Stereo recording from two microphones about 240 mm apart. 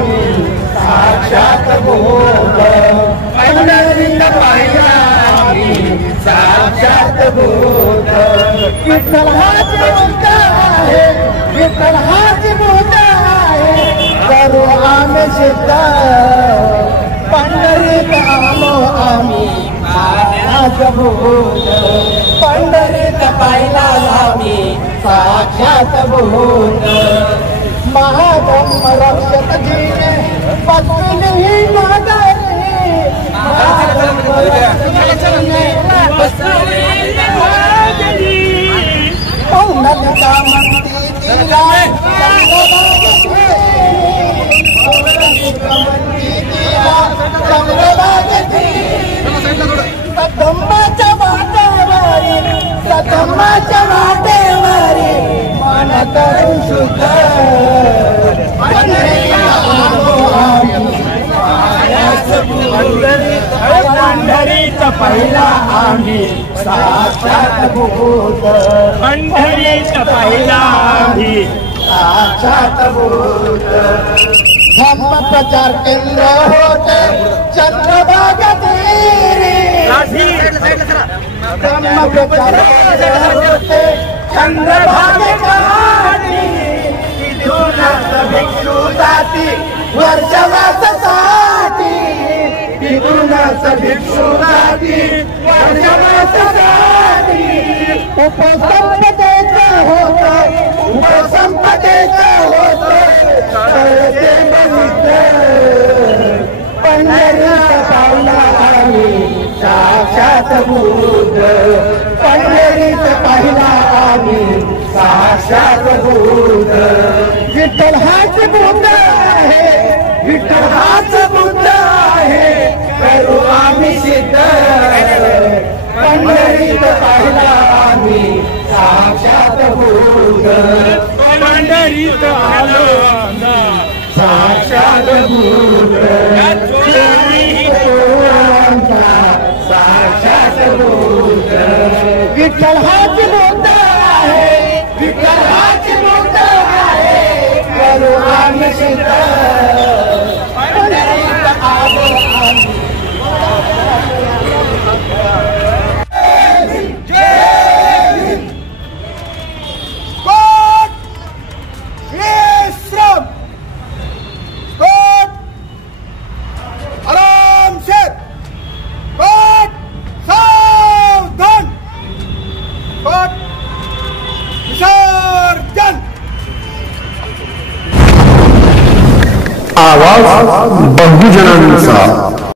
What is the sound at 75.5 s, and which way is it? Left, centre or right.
Speech, centre.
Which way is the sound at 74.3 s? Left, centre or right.
Centre.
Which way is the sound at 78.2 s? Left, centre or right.
Centre.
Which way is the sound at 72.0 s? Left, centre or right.
Centre.